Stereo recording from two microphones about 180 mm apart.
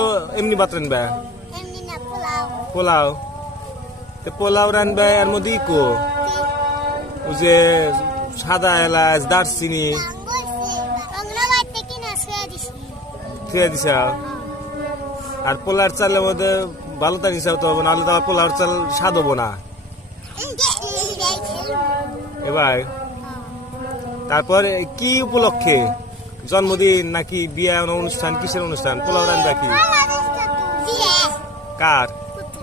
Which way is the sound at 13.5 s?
20° left (ahead or behind).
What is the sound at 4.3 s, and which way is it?
Speech, 20° left (ahead or behind).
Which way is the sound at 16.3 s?
20° left (ahead or behind).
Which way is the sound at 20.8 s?
10° right (ahead or behind).